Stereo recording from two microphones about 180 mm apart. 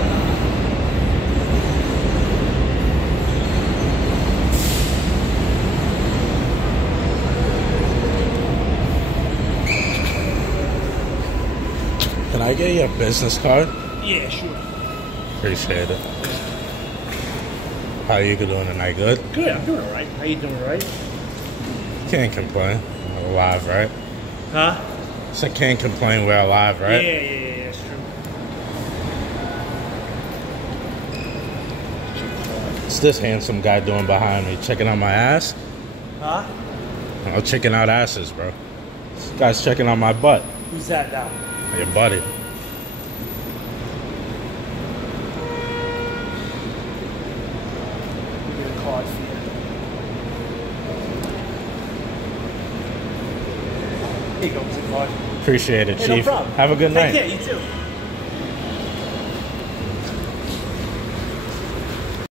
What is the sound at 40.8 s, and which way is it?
Speech, 25° right (ahead or behind).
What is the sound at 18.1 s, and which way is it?
A man's voice, 85° right.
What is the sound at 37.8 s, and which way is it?
Speech, 70° right (ahead or behind).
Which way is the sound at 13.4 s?
55° right (ahead or behind).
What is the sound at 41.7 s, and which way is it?
Speech, 80° right.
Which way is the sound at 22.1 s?
85° right.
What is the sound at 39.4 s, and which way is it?
Speech, 60° right (ahead or behind).